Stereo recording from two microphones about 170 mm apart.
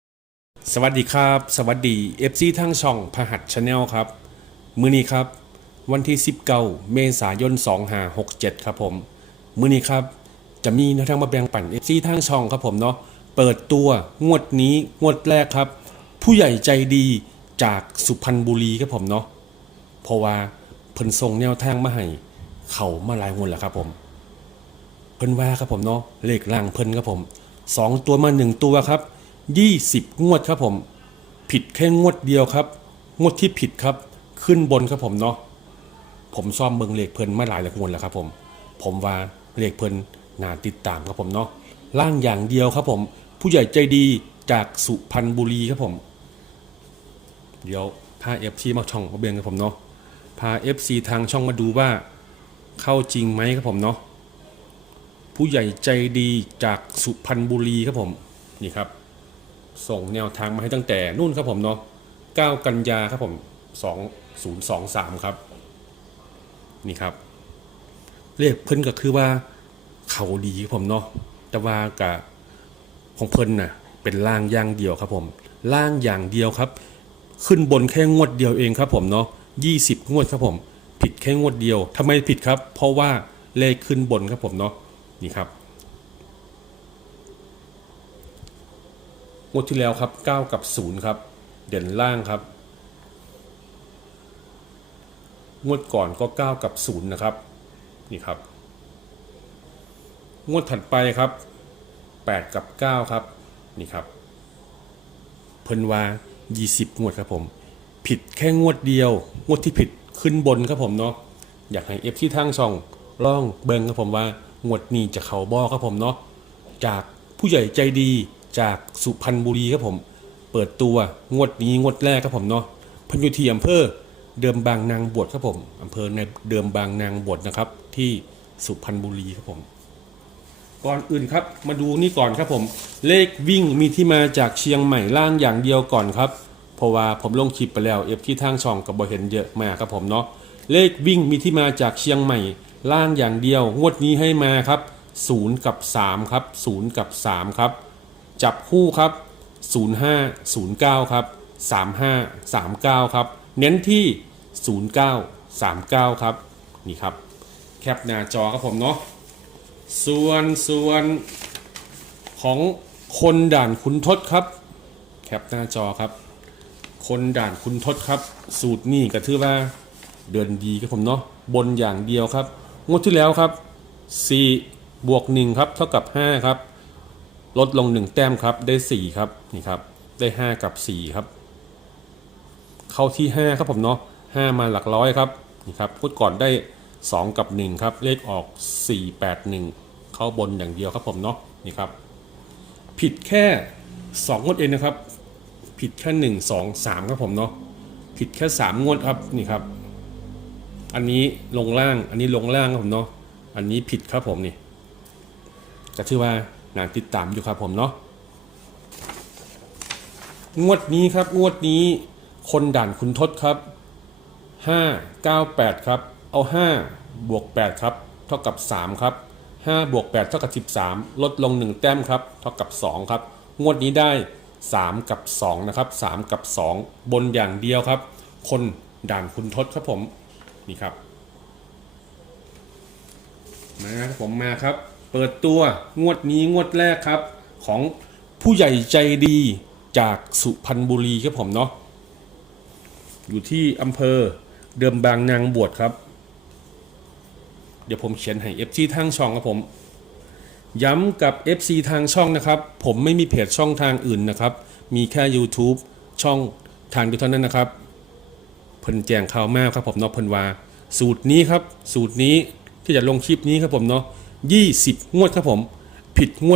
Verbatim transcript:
สวัสดีครับสวัสดี เอฟ ซี ทั้งช่องพหัส Channel ครับมื้อนี้ครับวันที่สิบเก้าเมษายนสองพันห้าร้อยหกสิบเจ็ดครับผมมื้อนี้ครับจะมีแนวทางมาแบ่งปัน เอฟ ซี ทั้งช่องครับผมเนาะเปิดตัวงวดนี้งวดแรกครับผู้ใหญ่ใจดีจากสุพรรณบุรีครับผมเนาะเพราะว่าเพิ่นส่งแนวทางมาให้เข้ามาหลายงวดแล้วครับผมเพิ่นว่าครับผมเนาะเลขล่างเพิ่นครับผมสองตัวมาหนึ่งตัวครับยี่สิบงวดครับผมผิดแค่งวดเดียวครับงวดที่ผิดครับขึ้นบนครับผมเนาะผมซ่อมเบิ่งเลขเพิ่นมาหลายหลายงวดแล้วครับผมผมว่าเลขเพิ่นน่าติดตามครับผมเนาะล่างอย่างเดียวครับผมผู้ใหญ่ใจดีจากสุพรรณบุรีครับผมเดี๋ยวพา เอฟ ซี มาช่องมาเบิ่งครับผมเนาะพา เอฟ ซี ทางช่องมาดูว่าเข้าจริงไหมครับผมเนาะผู้ใหญ่ใจดีจากสุพรรณบุรีครับผมนี่ครับส่งแนวทางมาให้ตั้งแต่นู่นครับผมเนาะเก้ากันยาครับผมสองพันยี่สิบสามครับนี่ครับเลขเพิ่นก็คือว่าเขาดีครับผมเนาะแต่ว่ากับของเพิ่นน่ะเป็นล่างอย่างเดียวครับผมล่างอย่างเดียวครับขึ้นบนแค่งวดเดียวเองครับผมเนาะยี่สิบงวดครับผมผิดแค่งวดเดียวทำไมผิดครับเพราะว่าเลขขึ้นบนครับผมเนาะนี่ครับงวดที่แล้วครับเก้ากับศูนย์ครับเด่นล่างครับงวดก่อนก็เก้ากับศูนย์นะครับนี่ครับงวดถัดไปครับแปดกับเก้าครับนี่ครับเพิ่นว่ายี่สิบงวดครับผมผิดแค่งวดเดียวงวดที่ผิดขึ้นบนครับผมเนาะอยากให้ เอฟ ซี ทางช่องลองเบิ่งครับผมว่างวดนี้จะเข้าบ่ครับผมเนาะจากผู้ใหญ่ใจดีจากสุพรรณบุรีครับผมเปิดตัวงวดนี้งวดแรกครับผมเนาะพันอยู่ที่อำเภอเดิมบางนางบวชครับผมอำเภอในเดิมบางนางบวชนะครับที่สุพรรณบุรีครับผมก่อนอื่นครับมาดูนี่ก่อนครับผมเลขวิ่งมีที่มาจากเชียงใหม่ล่างอย่างเดียวก่อนครับเพราะว่าผมลงคลิปไปแล้วเอฟที่ทางช่องกับบ่เห็นเยอะมากครับผมเนาะเลขวิ่งมีที่มาจากเชียงใหม่ล่างอย่างเดียวงวดนี้ให้มาครับศูนย์กับสามครับศูนย์กับสามครับจับคู่ครับศูนย์ห้า ศูนย์เก้าครับสามห้า สามเก้าครับเน้นที่ศูนย์เก้า สามเก้าครับนี่ครับแคปหน้าจอครับผมเนาะส่วนส่วนของคนด่านขุนทดครับแคปหน้าจอครับคนด่านขุนทดครับสูตรนี้ก็ถือว่าเดินดีครับผมเนาะบนอย่างเดียวครับงวดที่แล้วครับสี่บวกหนึ่งครับเท่ากับห้าครับลดลงหนึ่งแต้มครับได้สี่ครับนี่ครับได้ห้ากับสี่ครับเข้าที่ห้าครับผมเนาะห้ามาหลักร้อยครับนี่ครับพูดก่อนได้สองกับหนึ่งครับเลขออกสี่ แปด หนึ่งเข้าบนอย่างเดียวครับผมเนาะนี่ครับผิดแค่สองงวดเองนะครับผิดแค่หนึ่ง สอง สามครับผมเนาะผิดแค่สามงวดครับนี่ครับอันนี้ลงล่างอันนี้ลงล่างครับผมเนาะอันนี้ผิดครับผมนี่จะชื่อว่างานติดตามอยู่ครับผมเนาะงวดนี้ครับงวดนี้คนด่านขุนทดครับห้า เก้า แปดครับเอาห้าบวกแปดครับเท่ากับสามครับห้าบวกแปดเท่ากับสิบสามลดลงหนึ่งแต้มครับเท่ากับสองครับงวดนี้ได้สามกับสองนะครับสามกับสองบนอย่างเดียวครับคนด่านขุนทดครับผมนี่ครับมาครับผมมาครับเปิดตัวงวดนี้งวดแรกครับของผู้ใหญ่ใจดีจากสุพรรณบุรีครับผมเนาะอยู่ที่อำเภอเดิมบางนางบวชครับเดี๋ยวผมเขียนให้ เอฟ ซี ทางช่องครับผมย้ำกับ เอฟ ซี ทางช่องนะครับผมไม่มีเพจช่องทางอื่นนะครับมีแค่ YouTube ช่องทางเดียวเท่านั้นนะครับเพิ่นแจ้งข่าวมากครับผมเนาะเพิ่นว่าสูตรนี้ครับสูตรนี้ที่จะลงคลิปนี้ครับผมเนาะยี่สิบงวดครับผมผิดงวด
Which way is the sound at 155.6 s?
35° right (ahead or behind).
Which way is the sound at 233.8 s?
60° right (ahead or behind).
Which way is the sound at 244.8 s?
60° right (ahead or behind).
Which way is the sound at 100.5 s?
45° right (ahead or behind).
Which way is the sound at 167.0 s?
55° right (ahead or behind).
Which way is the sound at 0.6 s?
50° right (ahead or behind).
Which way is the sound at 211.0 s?
35° right (ahead or behind).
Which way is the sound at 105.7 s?
50° right (ahead or behind).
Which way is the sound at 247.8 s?
45° right (ahead or behind).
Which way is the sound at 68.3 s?
50° right (ahead or behind).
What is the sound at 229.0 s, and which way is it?
Speech, 50° right (ahead or behind).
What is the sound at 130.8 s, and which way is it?
Speech, 60° right (ahead or behind).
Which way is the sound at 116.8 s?
40° right (ahead or behind).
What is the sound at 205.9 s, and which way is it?
Speech, 35° right (ahead or behind).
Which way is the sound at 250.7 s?
55° right (ahead or behind).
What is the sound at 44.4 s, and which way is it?
Speech, 40° right (ahead or behind).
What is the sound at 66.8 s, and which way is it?
A man's voice, 55° right (ahead or behind).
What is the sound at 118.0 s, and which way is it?
Speech, 40° right (ahead or behind).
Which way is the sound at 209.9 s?
Centre (ahead or behind).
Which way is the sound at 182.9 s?
30° right (ahead or behind).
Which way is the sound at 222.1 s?
35° right (ahead or behind).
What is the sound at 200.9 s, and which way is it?
Speech, 45° right (ahead or behind).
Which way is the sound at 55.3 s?
50° right (ahead or behind).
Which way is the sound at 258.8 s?
50° right (ahead or behind).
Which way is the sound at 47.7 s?
50° right (ahead or behind).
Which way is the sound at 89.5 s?
30° right (ahead or behind).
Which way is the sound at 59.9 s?
35° right (ahead or behind).